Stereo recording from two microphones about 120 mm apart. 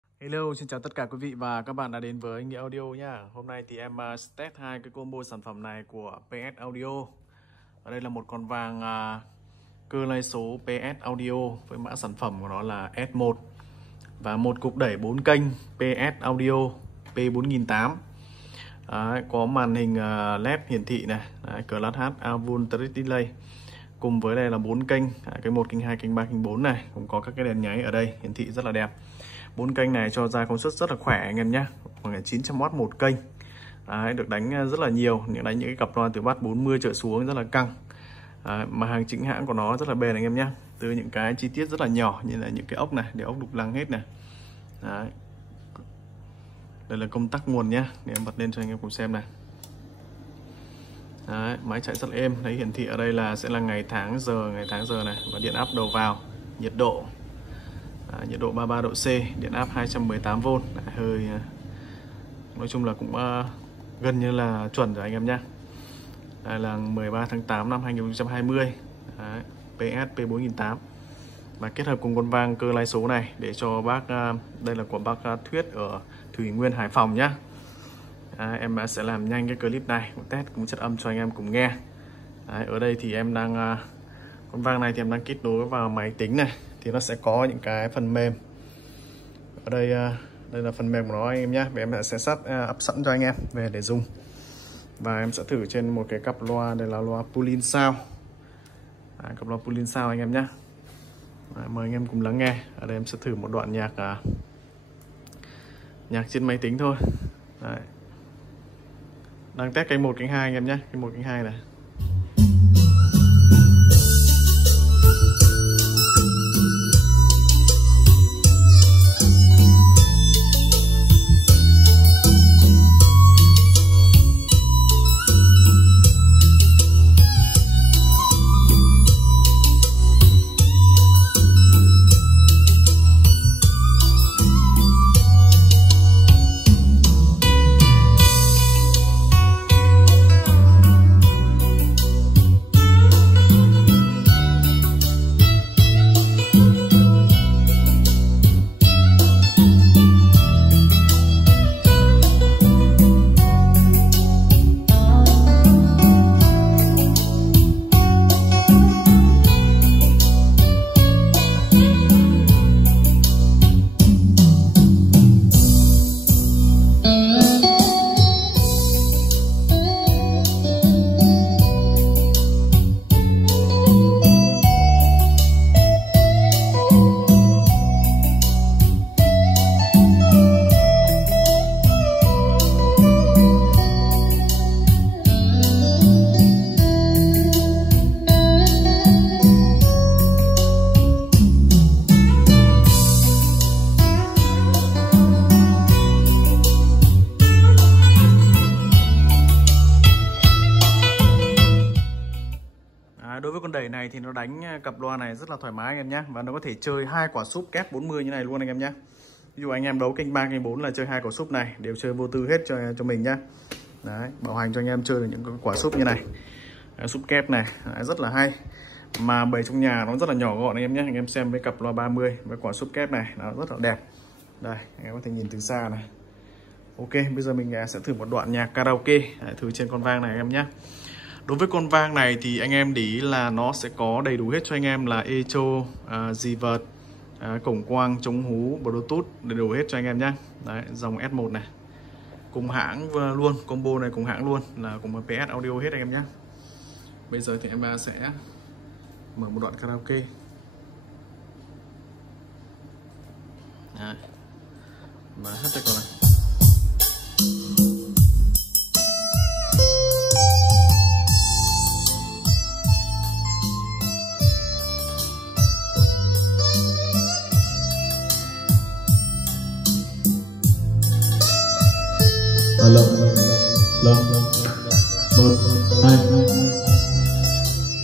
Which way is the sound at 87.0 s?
20° left (ahead or behind).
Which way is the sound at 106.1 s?
5° left (ahead or behind).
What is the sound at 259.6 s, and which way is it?
Music, 25° left (ahead or behind).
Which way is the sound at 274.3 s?
30° left (ahead or behind).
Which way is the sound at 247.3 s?
45° right (ahead or behind).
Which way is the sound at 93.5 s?
15° left (ahead or behind).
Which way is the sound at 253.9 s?
10° right (ahead or behind).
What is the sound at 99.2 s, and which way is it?
Speech, 15° left (ahead or behind).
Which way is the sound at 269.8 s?
30° left (ahead or behind).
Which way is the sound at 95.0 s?
20° left (ahead or behind).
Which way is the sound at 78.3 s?
10° left (ahead or behind).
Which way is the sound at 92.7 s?
30° left (ahead or behind).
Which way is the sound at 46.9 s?
5° left (ahead or behind).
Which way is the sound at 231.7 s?
Centre (ahead or behind).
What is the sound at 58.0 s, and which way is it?
Speech, centre (ahead or behind).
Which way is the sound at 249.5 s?
35° right (ahead or behind).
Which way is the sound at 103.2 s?
20° left (ahead or behind).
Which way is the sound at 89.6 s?
10° left (ahead or behind).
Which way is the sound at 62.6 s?
5° left (ahead or behind).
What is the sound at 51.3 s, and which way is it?
Speech, 5° left (ahead or behind).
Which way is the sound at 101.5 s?
20° left (ahead or behind).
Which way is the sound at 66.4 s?
Centre (ahead or behind).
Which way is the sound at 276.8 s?
30° left (ahead or behind).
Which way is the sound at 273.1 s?
25° left (ahead or behind).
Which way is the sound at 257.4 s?
15° left (ahead or behind).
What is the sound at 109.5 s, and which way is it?
A man's voice, 5° left (ahead or behind).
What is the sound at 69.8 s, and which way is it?
Speech, centre (ahead or behind).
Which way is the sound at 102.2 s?
Centre (ahead or behind).